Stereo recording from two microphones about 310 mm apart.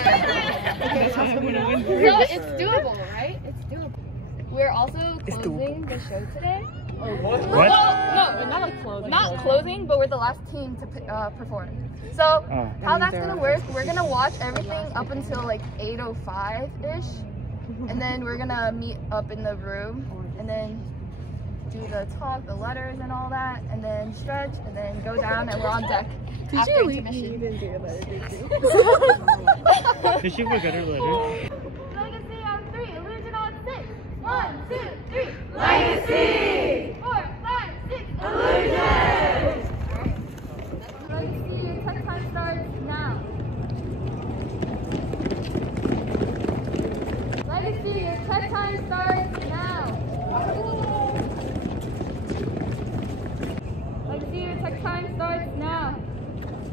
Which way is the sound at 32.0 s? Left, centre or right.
Centre.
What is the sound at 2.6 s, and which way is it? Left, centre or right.
Speech, right.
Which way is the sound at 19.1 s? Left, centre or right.
Centre.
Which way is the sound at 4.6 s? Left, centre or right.
Left.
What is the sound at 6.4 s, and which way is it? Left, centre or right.
A woman's voice, left.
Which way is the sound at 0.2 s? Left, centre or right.
Centre.